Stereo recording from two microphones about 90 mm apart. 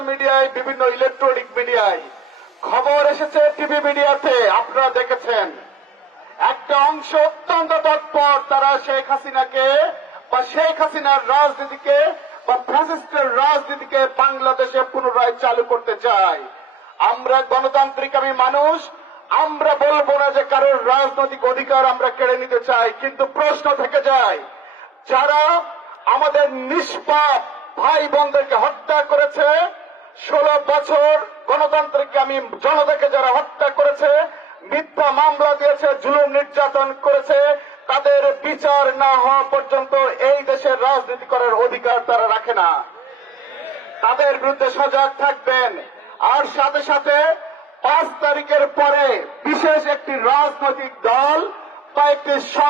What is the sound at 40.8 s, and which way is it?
A man's voice, 20° right (ahead or behind).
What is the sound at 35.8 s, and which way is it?
A man's voice, 20° right (ahead or behind).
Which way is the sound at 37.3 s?
20° right (ahead or behind).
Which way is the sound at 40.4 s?
20° right (ahead or behind).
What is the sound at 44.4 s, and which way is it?
A man's voice, 20° right (ahead or behind).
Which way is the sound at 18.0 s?
25° right (ahead or behind).